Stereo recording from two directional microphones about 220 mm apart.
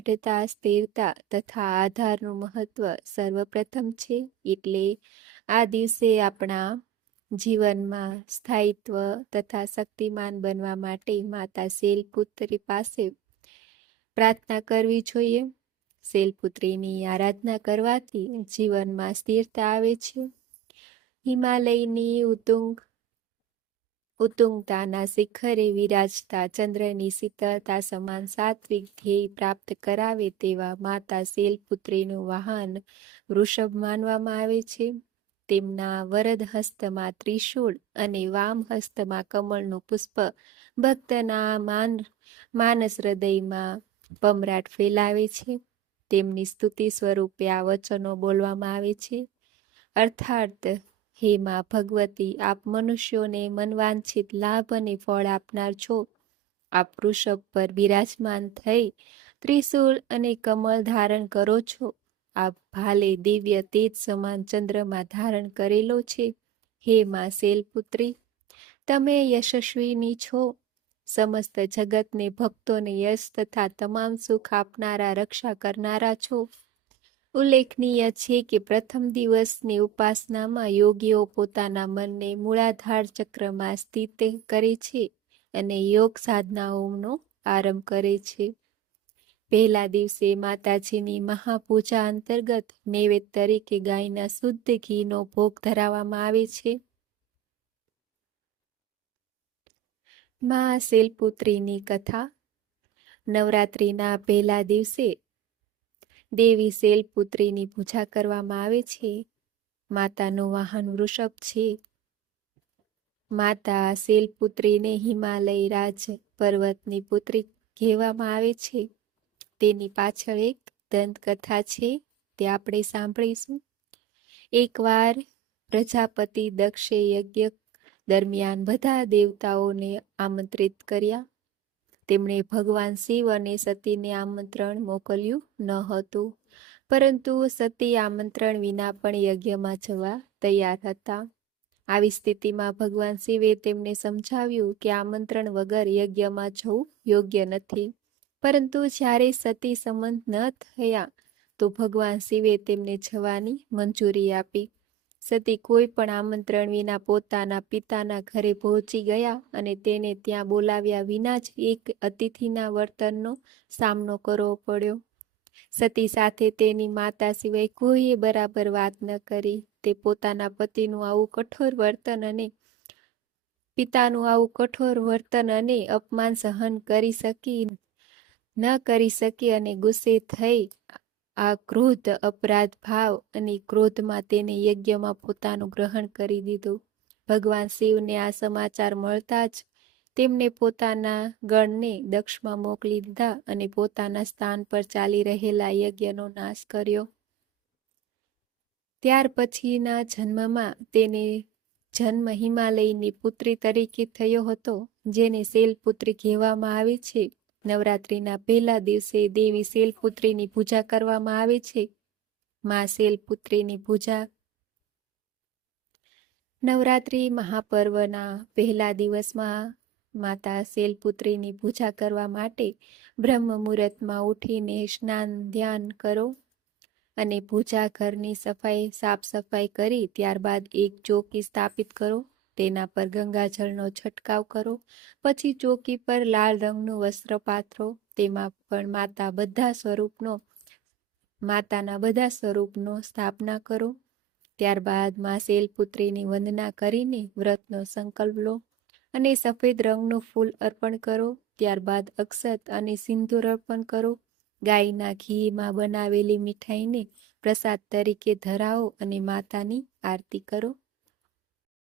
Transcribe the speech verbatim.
દ્રઢતા, સ્થિરતા તથા આધારનું મહત્વ સર્વપ્રથમ છે. એટલે આ દિવસે આપણા જીવનમાં સ્થાયિત્વ તથા શક્તિમાન બનવા માટે માતા શૈલપુત્રી પાસે પ્રાર્થના કરવી જોઈએ. શૈલપુત્રીની આરાધના કરવાથી જીવનમાં સ્થિરતા આવે છે. હિમાલયની ઉત્તુંગ ઉત્તુંગતાના શિખરે વિરાજતા ચંદ્રની શીતળતા સમાન સાત્વિક ધ્યેય પ્રાપ્ત કરાવે તેવા માતા શૈલપુત્રીનું વાહન વૃષભ માનવામાં આવે છે. તેમના વરદ હસ્તમાં ત્રિશૂળ અને વામ હસ્તમાં કમળનું પુષ્પ ભક્તના માન માનસ હૃદયમાં પમરાટ ફેલાવે છે. તેમની સ્તુતિ સ્વરૂપે આ વચનો બોલવામાં આવે છે. અર્થાત, હે માં ભગવતી, આપ મનુષ્યોને મનવાંછિત લાભ અને ફળ આપનાર છો. આપ વૃષભ પર બિરાજમાન થઈ ત્રિશૂળ અને કમળ ધારણ કરો છો. આપ ભાલે દિવ્ય તેજ સમાન ચંદ્રમાં ધારણ કરેલો છે. હે માં શૈલપુત્રી, તમે યશસ્વીની છો. સમસ્ત જગતને ભક્તોને યશ તથા તમામ સુખ આપનારા, રક્ષા કરનારા છો. ઉલ્લેખનીય છે કે પ્રથમ દિવસની ઉપાસનામાં યોગીઓ પોતાના મનને મૂળાધાર ચક્રમાં સ્થિત કરે છે અને યોગ સાધનાઓનો આરંભ કરે છે. પહેલા દિવસે માતાજીની મહાપૂજા અંતર્ગત નૈવેદ્ય તરીકે ગાયના શુદ્ધ ઘીનો ભોગ ધરાવવામાં આવે છે. મા શૈલપુત્રીની કથા. નવરાત્રિના પહેલા દિવસે દેવી શૈલપુત્રીની પૂજા કરવામાં આવે છે. માતાનું વાહન વૃષભ છે. માતા શૈલપુત્રીને હિમાલય રાજ પર્વતની પુત્રી કહેવામાં આવે છે. તેની પાછળ એક દંતકથા છે, તે આપણે સાંભળીશું. એકવાર પ્રજાપતિ દક્ષે યજ્ઞ દરમિયાન બધા દેવતાઓને આમંત્રિત કર્યા. તેમણે ભગવાન શિવ અને સતીને આમંત્રણ મોકલ્યું ન હતું, પરંતુ સતી આમંત્રણ વિના પણ યજ્ઞમાં જવા તૈયાર હતા. આવી સ્થિતિમાં ભગવાન શિવે તેમને સમજાવ્યું કે આમંત્રણ વગર યજ્ઞમાં જવું યોગ્ય નથી. પરંતુ જ્યારે સતી સંમત ન થયા તો ભગવાન શિવે તેમને જવાની મંજૂરી આપી. સતી કોઈ પણ આમંત્રણ વિના પોતાના પિતાના ઘરે પહોંચી ગયા અને તેને ત્યાં બોલાવ્યા વિના જ એક અતિથિના વર્તનનો સામનો કરવો પડ્યો. સતી સાથે તેની માતા સિવાય કોઈએ બરાબર વાત ન કરી. તે પોતાના પતિનું આવું કઠોર વર્તન અને પિતાનું આવું કઠોર વર્તન અને અપમાન સહન કરી શકી ન કરી શકી અને ગુસ્સે થઈ આ ક્રોધ, અપરાધ ભાવ અને ક્રોધમાં તેને યજ્ઞમાં પોતાનું ગ્રહણ કરી દીધું. ભગવાન શિવને આ સમાચાર મળતા જ તેમને પોતાના ગણને દક્ષમાં મોકલી દીધા અને પોતાના સ્થાન પર ચાલી રહેલા યજ્ઞનો નાશ કર્યો. ત્યાર પછીના જન્મમાં તેને જન્મ હિમાલયની પુત્રી તરીકે થયો હતો, જેને શૈલપુત્રી કહેવામાં આવે છે. નવરાત્રિના પહેલા દિવસે દેવી શૈલપુત્રીની પૂજા કરવામાં આવે છે. મા શૈલપુત્રીની પૂજા. નવરાત્રિ મહાપર્વના પહેલા દિવસમાં માતા શૈલપુત્રીની પૂજા કરવા માટે બ્રહ્મ મુહૂર્તમાં ઉઠીને સ્નાન ધ્યાન કરો અને પૂજા ઘરની સફાઈ સાફ સફાઈ કરી ત્યારબાદ એક ચોકી સ્થાપિત કરો. તેના પર ગંગાજળનો છંટકાવ કરો. પછી ચોકી પર લાલ રંગનું વસ્ત્ર પાથરો. તેમાં પણ માતા બધા સ્વરૂપનો માતાના બધા સ્વરૂપનો સ્થાપના કરો. ત્યારબાદ મા શૈલપુત્રીની વંદના કરીને વ્રતનો સંકલ્પ લો અને સફેદ રંગનું ફૂલ અર્પણ કરો. ત્યારબાદ અક્ષત અને સિંદૂર અર્પણ કરો. ગાયના ઘીમાં બનાવેલી મીઠાઈને પ્રસાદ તરીકે ધરાવો અને માતાની આરતી કરો.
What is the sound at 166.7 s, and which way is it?
Speech, 40° right (ahead or behind).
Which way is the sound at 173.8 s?
35° right (ahead or behind).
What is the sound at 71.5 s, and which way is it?
A woman's voice, 35° right (ahead or behind).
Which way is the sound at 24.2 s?
35° right (ahead or behind).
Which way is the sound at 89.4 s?
40° right (ahead or behind).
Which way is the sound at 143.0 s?
35° right (ahead or behind).